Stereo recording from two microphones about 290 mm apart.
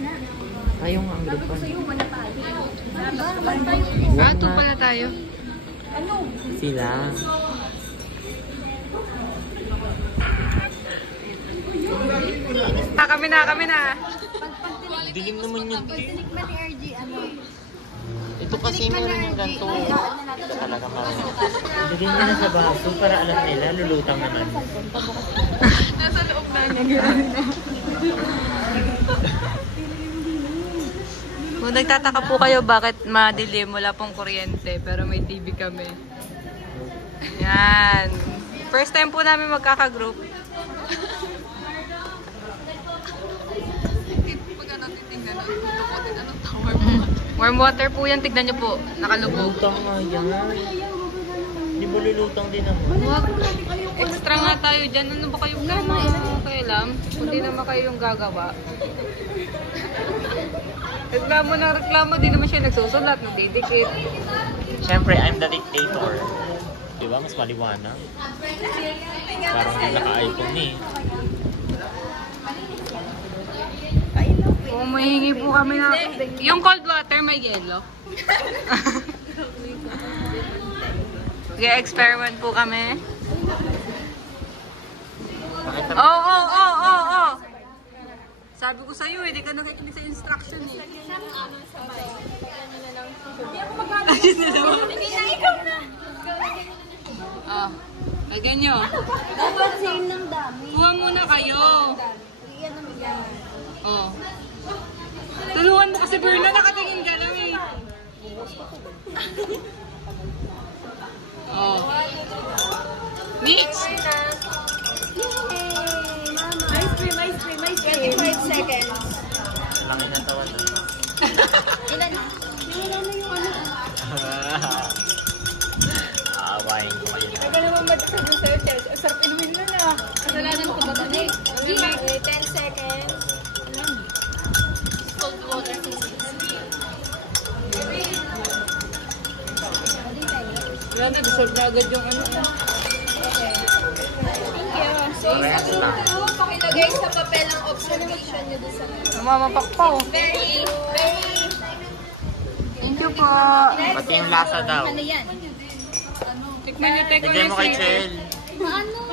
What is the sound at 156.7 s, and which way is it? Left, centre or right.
A woman's voice, centre.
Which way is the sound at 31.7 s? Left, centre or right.
Centre.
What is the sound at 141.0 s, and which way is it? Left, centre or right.
A woman's voice, centre.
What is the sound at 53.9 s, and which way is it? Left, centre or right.
Speech, centre.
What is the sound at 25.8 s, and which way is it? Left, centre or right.
Speech, centre.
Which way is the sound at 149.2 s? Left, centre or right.
Centre.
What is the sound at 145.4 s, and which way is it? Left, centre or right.
Speech, centre.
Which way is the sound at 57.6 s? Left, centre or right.
Centre.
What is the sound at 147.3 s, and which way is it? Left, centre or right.
Speech, left.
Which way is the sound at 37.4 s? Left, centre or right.
Centre.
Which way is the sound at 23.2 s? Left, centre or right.
Left.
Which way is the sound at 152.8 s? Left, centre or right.
Centre.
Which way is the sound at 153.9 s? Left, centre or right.
Centre.